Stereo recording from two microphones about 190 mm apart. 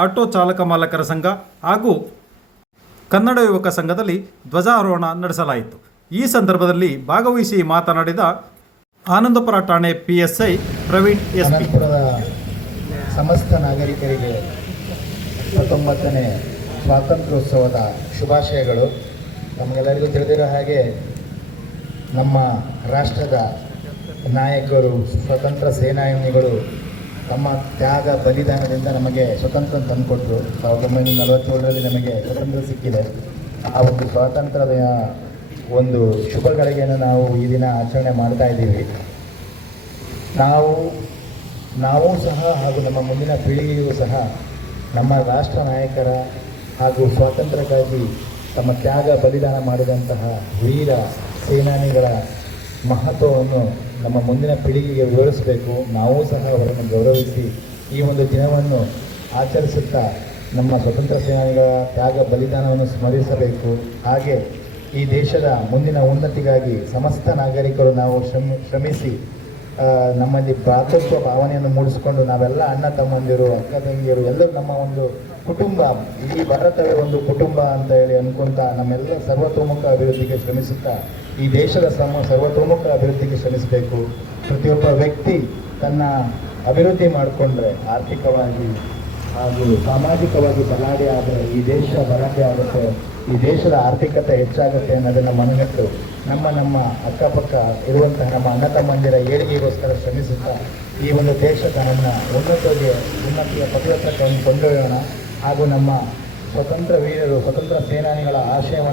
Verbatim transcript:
Auto ಚಾಲಕ ಮಾಲಕರ ಸಂಘ ಹಾಗೂ ಕನ್ನಡ ಯುವಕ ಸಂಘದಲ್ಲಿ ಧ್ವಜಾರೋಹಣ ನಡೆಸಲಾಯಿತು. ಈ ಸಂದರ್ಭದಲ್ಲಿ ಭಾಗವಹಿಸಿ ಮಾತನಾಡಿದ ಆನಂದಪುರ ಠಾಣೆ P S I Praveen S P, ಸಮಸ್ತ ನಾಗರಿಕರಿಗೆ ಹತ್ತೊಂಬತ್ತನೇ ಸ್ವಾತಂತ್ರ್ಯೋತ್ಸವದ ಶುಭಾಶಯಗಳು. ನಮಗೆಲ್ಲರಿಗೂ ತಿಳಿದಿರೋ ಹಾಗೆ ನಮ್ಮ ರಾಷ್ಟ್ರದ ನಾಯಕರು, ಸ್ವತಂತ್ರ ಸೇನಾನಿಗಳು ತಮ್ಮ ತ್ಯಾಗ ಬಲಿದಾನದಿಂದ ನಮಗೆ ಸ್ವತಂತ್ರ ತಂದುಕೊಟ್ರು. ಸಾವಿರದ ಒಂಬೈನೂರ ನಲವತ್ತೇಳರಲ್ಲಿ ನಮಗೆ ಸ್ವತಂತ್ರ ಸಿಕ್ಕಿದೆ. ಆ ಒಂದು ಸ್ವಾತಂತ್ರ್ಯದ ಒಂದು ಶುಭ ಗಳಿಗೆಯನ್ನು ನಾವು ಈ ದಿನ ಆಚರಣೆ ಮಾಡ್ತಾ ಇದ್ದೀವಿ. ನಾವು ನಾವು ಸಹ ಹಾಗೂ ನಮ್ಮ ಮುಂದಿನ ಪೀಳಿಗೆಯೂ ಸಹ ನಮ್ಮ ರಾಷ್ಟ್ರ ನಾಯಕರ ಹಾಗೂ ಸ್ವಾತಂತ್ರ್ಯಕ್ಕಾಗಿ ತಮ್ಮ ತ್ಯಾಗ ಬಲಿದಾನ ಮಾಡಿದಂತಹ ವೀರ ಸೇನಾನಿಗಳ ಮಹತ್ವವನ್ನು ನಮ್ಮ ಮುಂದಿನ ಪೀಳಿಗೆಗೆ ವಿವರಿಸಬೇಕು. ನಾವು ಸಹ ಅವರನ್ನು ಗೌರವಿಸಿ ಈ ಒಂದು ದಿನವನ್ನು ಆಚರಿಸುತ್ತಾ ನಮ್ಮ ಸ್ವತಂತ್ರ ಸೇನಾನಿಗಳ ತ್ಯಾಗ ಬಲಿದಾನವನ್ನು ಸ್ಮರಿಸಬೇಕು. ಹಾಗೆ ಈ ದೇಶದ ಮುಂದಿನ ಉನ್ನತಿಗಾಗಿ ಸಮಸ್ತ ನಾಗರಿಕರು ನಾವು ಶ್ರಮ ಶ್ರಮಿಸಿ ನಮ್ಮಲ್ಲಿ ಭ್ರಾತೃತ್ವ ಭಾವನೆಯನ್ನು ಮೂಡಿಸಿಕೊಂಡು ನಾವೆಲ್ಲ ಅಣ್ಣ ತಮ್ಮಂದಿರು, ಅಕ್ಕ ತಂಗಿಯರು ಎಲ್ಲರೂ ನಮ್ಮ ಒಂದು ಕುಟುಂಬ, ಈ ಭಾರತವೇ ಒಂದು ಕುಟುಂಬ ಅಂತ ಹೇಳಿ ಅನ್ಕೊಂತ ನಮ್ಮೆಲ್ಲ ಸರ್ವತೋಮುಖ ಅಭಿವೃದ್ಧಿಗೆ ಶ್ರಮಿಸುತ್ತಾ ಈ ದೇಶದ ಸಮ ಸರ್ವತೋಮುಖ ಅಭಿವೃದ್ಧಿಗೆ ಶ್ರಮಿಸಬೇಕು. ಪ್ರತಿಯೊಬ್ಬ ವ್ಯಕ್ತಿ ತನ್ನ ಅಭಿವೃದ್ಧಿ ಮಾಡಿಕೊಂಡ್ರೆ ಆರ್ಥಿಕವಾಗಿ ಹಾಗೂ ಸಾಮಾಜಿಕವಾಗಿ ಬಲಾಢ್ಯ ಆದರೆ ಈ ದೇಶ ಬಲಾಢ್ಯ ಆಗುತ್ತೆ, ಈ ದೇಶದ ಆರ್ಥಿಕತೆ ಹೆಚ್ಚಾಗುತ್ತೆ ಅನ್ನೋದನ್ನು ಮನಗಟ್ಟು ನಮ್ಮ ನಮ್ಮ ಅಕ್ಕಪಕ್ಕ ಇರುವಂತಹ ನಮ್ಮ ಅಣ್ಣ ತಮ್ಮಂದಿರ ಏಳಿಗೆಗೋಸ್ಕರ ಶ್ರಮಿಸುತ್ತಾ ಈ ಒಂದು ದೇಶದ ನಮ್ಮ ಉನ್ನತಿಗೆ ಉನ್ನತಿಯ ಪದವತ್ತ ಕೊಂಡೊಯ್ಯೋಣ. ಹಾಗೂ ನಮ್ಮ ಸ್ವತಂತ್ರ ವೀರರು, ಸ್ವತಂತ್ರ ಸೇನಾನಿಗಳ ಆಶಯವನ್ನು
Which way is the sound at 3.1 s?
Centre (ahead or behind).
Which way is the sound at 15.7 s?
40° left (ahead or behind).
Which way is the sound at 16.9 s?
45° left (ahead or behind).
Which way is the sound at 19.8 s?
50° left (ahead or behind).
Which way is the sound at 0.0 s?
5° right (ahead or behind).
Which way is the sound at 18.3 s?
45° left (ahead or behind).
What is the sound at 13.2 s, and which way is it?
Speech, 45° left (ahead or behind).